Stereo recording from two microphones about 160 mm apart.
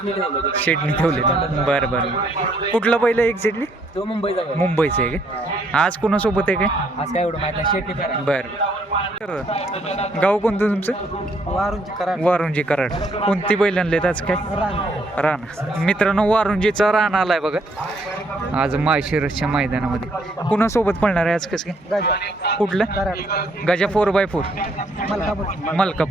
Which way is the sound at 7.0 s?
45° left (ahead or behind).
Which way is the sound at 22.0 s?
90° left.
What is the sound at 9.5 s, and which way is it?
Speech, 40° left (ahead or behind).